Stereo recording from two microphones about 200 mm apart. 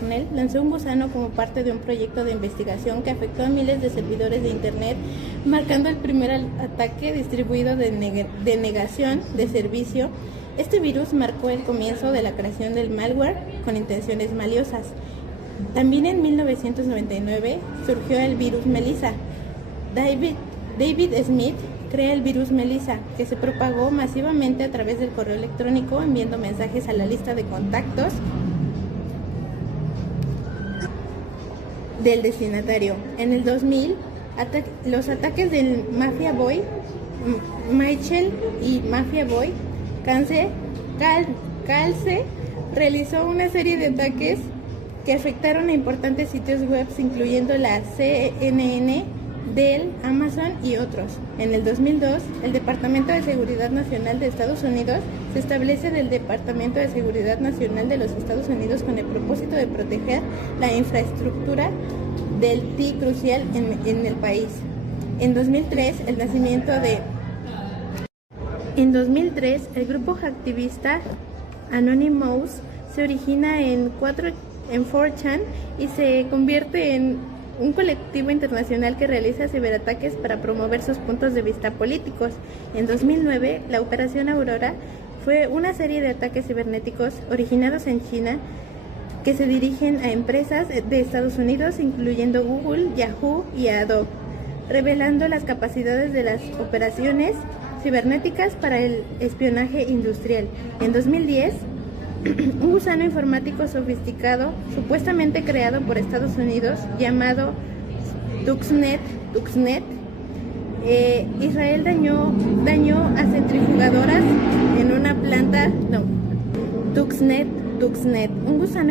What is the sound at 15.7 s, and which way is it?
A woman's voice, 70° right (ahead or behind).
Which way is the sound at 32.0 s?
60° right (ahead or behind).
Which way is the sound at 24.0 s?
70° right (ahead or behind).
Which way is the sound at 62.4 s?
75° right (ahead or behind).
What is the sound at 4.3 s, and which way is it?
A woman's voice, 70° right (ahead or behind).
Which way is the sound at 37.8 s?
65° right (ahead or behind).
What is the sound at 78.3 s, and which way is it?
A woman's voice, 55° right (ahead or behind).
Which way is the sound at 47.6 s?
70° right (ahead or behind).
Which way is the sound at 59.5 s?
65° right (ahead or behind).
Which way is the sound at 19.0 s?
65° right (ahead or behind).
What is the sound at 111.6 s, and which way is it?
A woman's voice, 55° right (ahead or behind).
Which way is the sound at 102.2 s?
55° right (ahead or behind).